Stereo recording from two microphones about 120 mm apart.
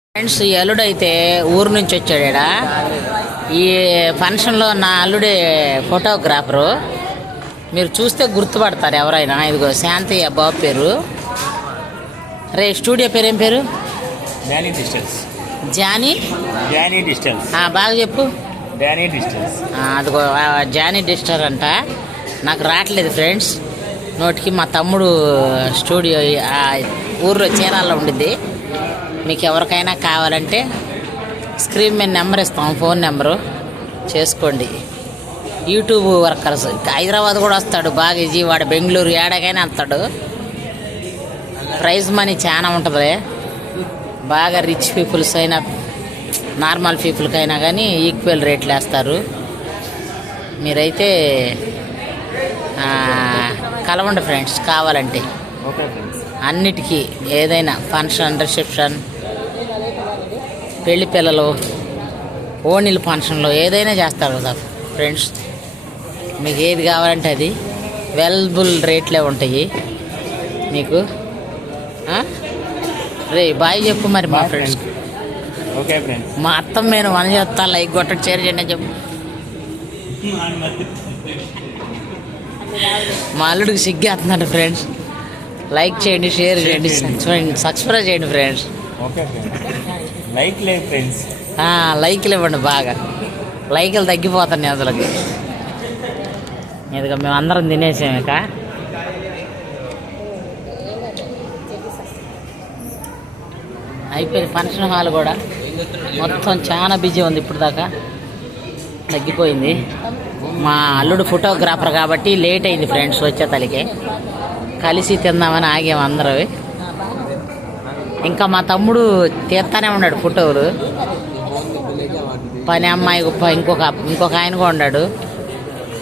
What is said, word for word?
Friends, ఈ అల్లుడు అయితే ఊరు నుంచి వచ్చాడా. ఈ ఫంక్షన్లో నా అల్లుడే ఫోటోగ్రాఫరు. మీరు చూస్తే గుర్తుపడతారు ఎవరైనా. ఇదిగో శాంతి బాబు పేరు. రే స్టూడియో పేరు ఏం పేరు? Johnny digitals. Johnny Johnny digitals బాగా చెప్పు. Johnny digitals. అదిగో జానీ డిజిటల్ అంట. నాకు రావట్లేదు ఫ్రెండ్స్ నోటికి. మా తమ్ముడు స్టూడియో ఊర్లో చీరాల్లో ఉండిద్ది. మీకు ఎవరికైనా కావాలంటే స్క్రీన్ మీద నెంబర్ ఇస్తాం, ఫోన్ నెంబరు చేసుకోండి. YouTube workers. హైదరాబాద్ కూడా వస్తాడు బాగా, విజయవాడ, బెంగళూరు, ఏడాకైనా వస్తాడు. ప్రైజ్ మనీ చాలా ఉంటుంది. బాగా రిచ్ పీపుల్స్ అయినా నార్మల్ పీపుల్కైనా కానీ ఈక్వల్ రేట్లు వేస్తారు. మీరైతే కలవండి ఫ్రెండ్స్ కావాలంటే. అన్నిటికీ ఏదైనా ఫంక్షన్, రిసెప్షన్, పెళ్లి పిల్లలు, ఓణీల ఫంక్షన్లో ఏదైనా చేస్తారు కదా ఫ్రెండ్స్. మీకు ఏది కావాలంటే అది అవైలబుల్ రేట్లే ఉంటాయి మీకు. రే బాయ్ చెప్పు మరి మా ఫ్రెండ్స్. Okay friends. మా అత్త నేను మన చెప్తా, లైక్ కొట్టండి, షేర్ చేయండి అని చెప్పు. మా అల్లుడికి సిగ్గేస్తున్నాడు ఫ్రెండ్స్. లైక్ చేయండి, షేర్ చేయండి, సబ్స్క్రైబ్ చేయండి ఫ్రెండ్స్. ఓకే లైక్ లేదు ఫ్రెండ్స్. లైక్లు ఇవ్వండి బాగా. లైక్లు తగ్గిపోతాయి అసలుకి. ఇదిగా మేము అందరం తినేసాము. ఇక అయిపోయింది ఫంక్షన్ హాల్ కూడా. మొత్తం చాలా బిజీ ఉంది ఇప్పుడు దాకా, తగ్గిపోయింది. మా అల్లుడు ఫోటోగ్రాఫర్ కాబట్టి లేట్ అయింది ఫ్రెండ్స్ వచ్చే తలికే. కలిసి తిందామని ఆగాము అందరూ. ఇంకా మా తమ్ముడు తీస్తానే ఉన్నాడు ఫోటోలు. పని అమ్మాయి ఇంకొక ఇంకొక ఆయన కూడా ఉన్నాడు.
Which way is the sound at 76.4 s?
5° left (ahead or behind).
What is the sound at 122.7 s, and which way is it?
Speech, centre (ahead or behind).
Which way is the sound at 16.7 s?
20° left (ahead or behind).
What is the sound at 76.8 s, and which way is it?
A woman's voice, 20° left (ahead or behind).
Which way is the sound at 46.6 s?
5° right (ahead or behind).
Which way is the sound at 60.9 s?
Centre (ahead or behind).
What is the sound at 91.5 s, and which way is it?
Speech, 5° right (ahead or behind).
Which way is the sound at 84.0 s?
5° left (ahead or behind).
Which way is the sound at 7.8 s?
5° right (ahead or behind).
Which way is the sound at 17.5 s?
Centre (ahead or behind).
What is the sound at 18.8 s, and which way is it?
Speech, 20° left (ahead or behind).